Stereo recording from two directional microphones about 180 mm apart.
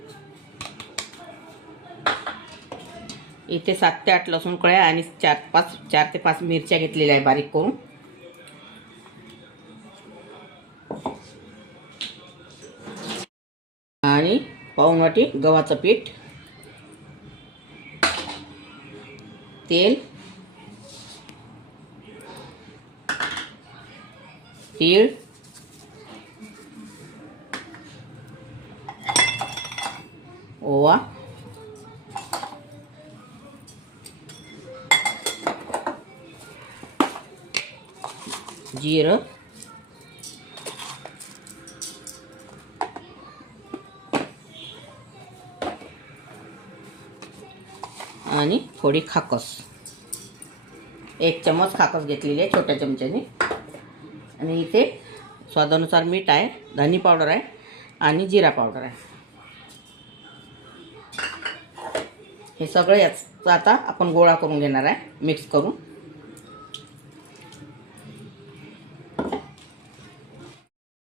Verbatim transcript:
इथे सात ते आठ लसूण कळ्या आणि चार पाच चार ते पाच मिरच्या घेतलेल्या आहे बारीक करून. आणि पाऊण वाटी गव्हाचं पीठ, तेल, तीळ, ओवा, जिरं, आणि थोडी खाकस, एक चम्मच खाकस घेतलेली आहे छोट्या चमच्याने. आणि इथे स्वादानुसार मीठ आहे, धनी पावडर आहे आणि जिरा पावडर आहे. हे सगळं याचा आता आपण गोळा करून घेणार आहे, मिक्स करून.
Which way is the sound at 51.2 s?
60° right (ahead or behind).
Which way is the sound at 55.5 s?
60° right (ahead or behind).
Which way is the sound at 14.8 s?
65° right (ahead or behind).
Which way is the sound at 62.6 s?
60° right (ahead or behind).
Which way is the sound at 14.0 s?
55° right (ahead or behind).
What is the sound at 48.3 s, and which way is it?
Speech, 60° right (ahead or behind).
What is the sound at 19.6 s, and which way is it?
Speech, 60° right (ahead or behind).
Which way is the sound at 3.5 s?
65° right (ahead or behind).